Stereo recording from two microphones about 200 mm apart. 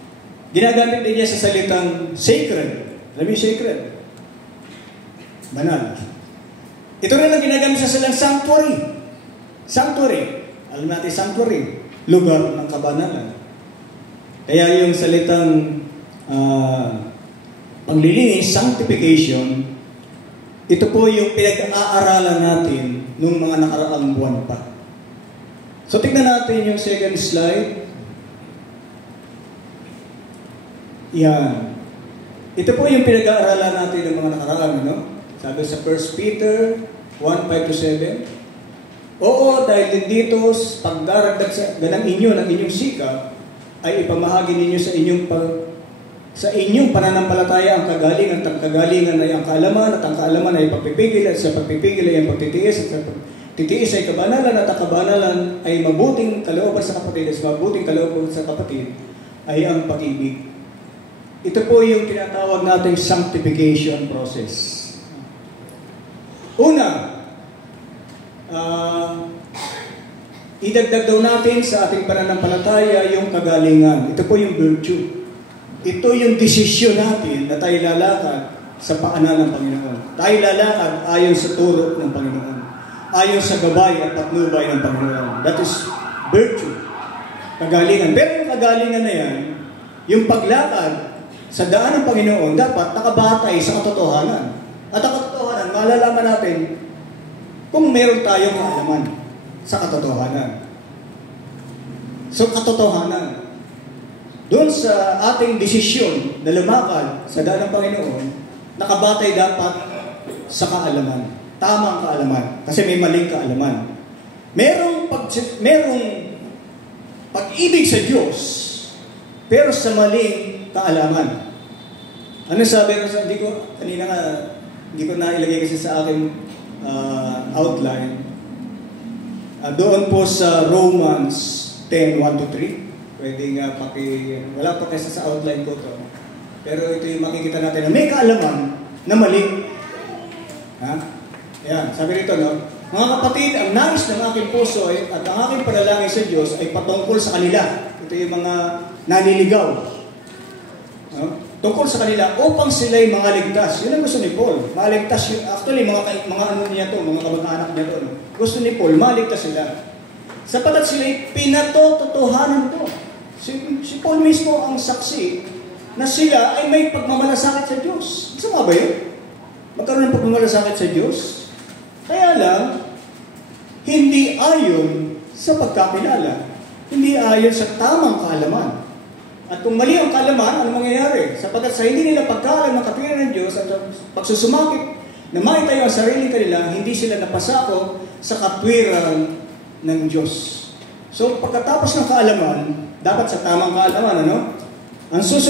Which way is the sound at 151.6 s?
40° left (ahead or behind).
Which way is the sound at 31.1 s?
40° left (ahead or behind).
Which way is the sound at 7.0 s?
40° left (ahead or behind).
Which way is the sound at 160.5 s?
40° left (ahead or behind).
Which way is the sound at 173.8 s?
40° left (ahead or behind).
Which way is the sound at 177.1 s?
40° left (ahead or behind).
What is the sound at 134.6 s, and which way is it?
A man's voice, 40° left (ahead or behind).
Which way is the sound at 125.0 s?
40° left (ahead or behind).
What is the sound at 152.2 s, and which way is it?
A man's voice, 40° left (ahead or behind).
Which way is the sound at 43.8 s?
40° left (ahead or behind).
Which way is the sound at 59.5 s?
40° left (ahead or behind).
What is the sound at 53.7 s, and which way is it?
A man's voice, 40° left (ahead or behind).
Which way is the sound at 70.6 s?
40° left (ahead or behind).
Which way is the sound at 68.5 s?
40° left (ahead or behind).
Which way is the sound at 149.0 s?
40° left (ahead or behind).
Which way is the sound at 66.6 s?
40° left (ahead or behind).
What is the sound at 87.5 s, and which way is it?
Speech, 40° left (ahead or behind).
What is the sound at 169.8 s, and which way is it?
A man's voice, 40° left (ahead or behind).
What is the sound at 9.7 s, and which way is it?
A man's voice, 40° left (ahead or behind).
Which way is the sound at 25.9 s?
40° left (ahead or behind).